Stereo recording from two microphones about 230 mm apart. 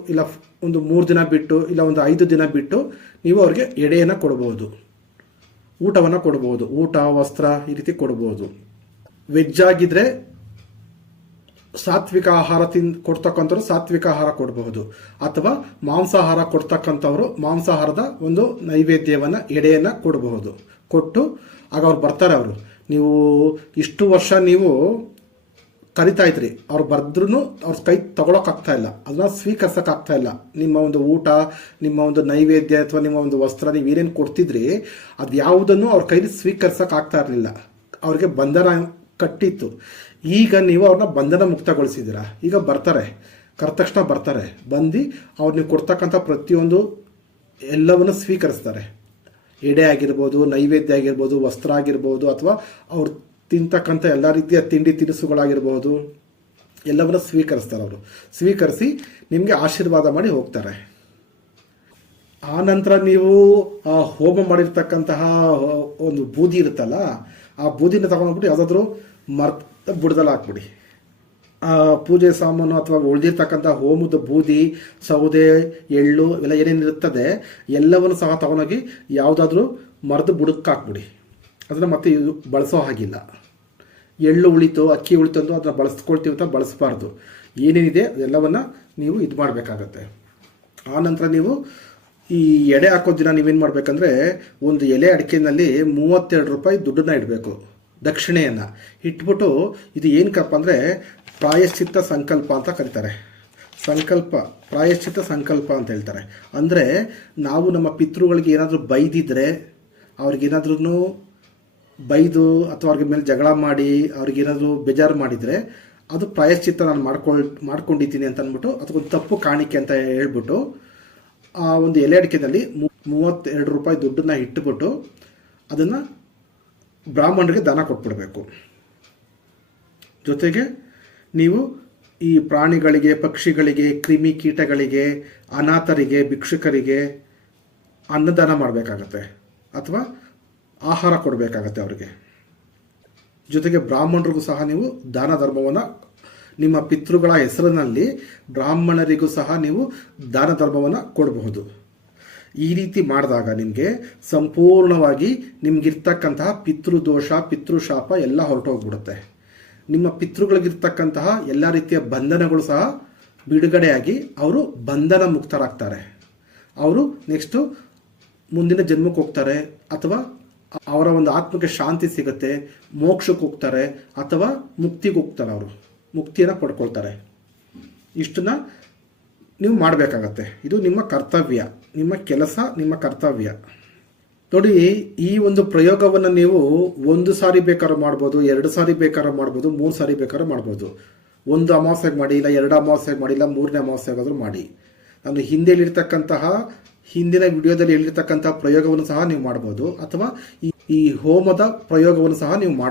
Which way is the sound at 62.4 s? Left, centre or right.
Left.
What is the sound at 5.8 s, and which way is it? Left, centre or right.
Speech, left.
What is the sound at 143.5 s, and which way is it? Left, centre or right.
Speech, left.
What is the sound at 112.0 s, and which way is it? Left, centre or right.
Speech, left.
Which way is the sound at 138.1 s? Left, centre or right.
Left.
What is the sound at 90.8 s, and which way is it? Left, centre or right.
Speech, left.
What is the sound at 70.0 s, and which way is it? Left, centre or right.
Speech, left.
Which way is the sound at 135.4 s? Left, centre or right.
Left.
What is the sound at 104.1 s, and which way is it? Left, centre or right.
Speech, left.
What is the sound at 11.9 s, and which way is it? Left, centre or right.
Speech, left.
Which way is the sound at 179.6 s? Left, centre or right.
Left.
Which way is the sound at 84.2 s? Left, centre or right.
Left.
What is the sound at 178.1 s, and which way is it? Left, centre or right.
Speech, left.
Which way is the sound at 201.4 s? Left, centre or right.
Left.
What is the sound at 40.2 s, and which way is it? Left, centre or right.
Speech, left.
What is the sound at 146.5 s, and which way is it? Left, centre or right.
Speech, left.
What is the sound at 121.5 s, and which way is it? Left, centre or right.
Speech, left.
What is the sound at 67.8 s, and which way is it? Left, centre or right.
Speech, left.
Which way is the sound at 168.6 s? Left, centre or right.
Left.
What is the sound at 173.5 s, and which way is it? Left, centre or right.
Speech, left.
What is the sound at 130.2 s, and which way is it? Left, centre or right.
Speech, left.